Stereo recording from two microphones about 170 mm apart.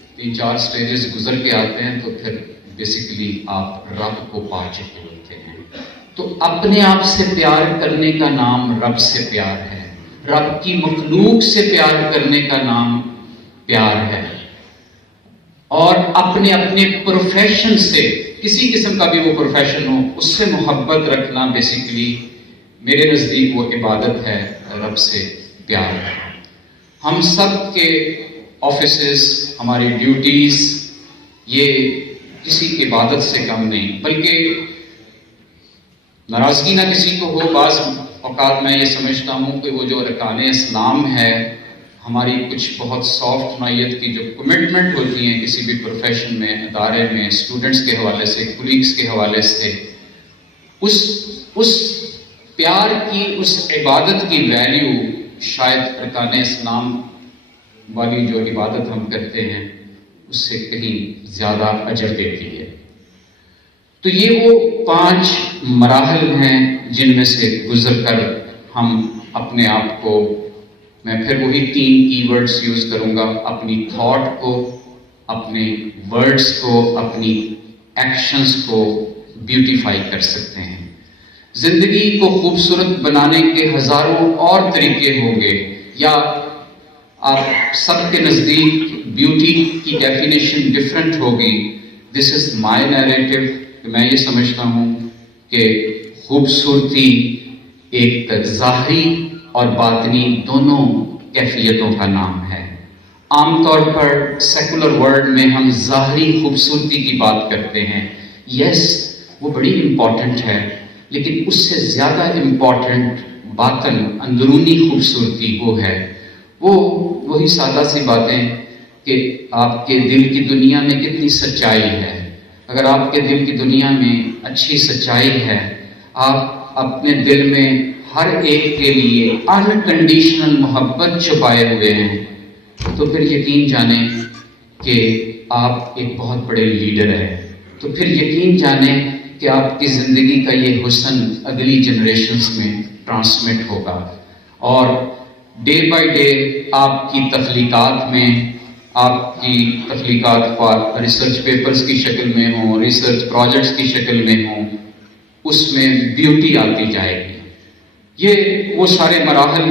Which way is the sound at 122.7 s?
25° right (ahead or behind).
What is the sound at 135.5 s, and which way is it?
A man's voice, 25° right (ahead or behind).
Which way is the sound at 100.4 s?
25° right (ahead or behind).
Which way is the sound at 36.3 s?
30° right (ahead or behind).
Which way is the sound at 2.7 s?
30° right (ahead or behind).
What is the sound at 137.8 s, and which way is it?
A man's voice, 30° right (ahead or behind).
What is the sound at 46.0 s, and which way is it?
A man's voice, 25° right (ahead or behind).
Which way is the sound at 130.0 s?
30° right (ahead or behind).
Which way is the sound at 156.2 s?
25° right (ahead or behind).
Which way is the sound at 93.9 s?
25° right (ahead or behind).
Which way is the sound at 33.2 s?
25° right (ahead or behind).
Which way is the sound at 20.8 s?
30° right (ahead or behind).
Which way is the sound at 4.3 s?
25° right (ahead or behind).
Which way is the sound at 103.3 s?
25° right (ahead or behind).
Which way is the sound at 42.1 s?
30° right (ahead or behind).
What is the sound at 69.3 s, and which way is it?
A man's voice, 25° right (ahead or behind).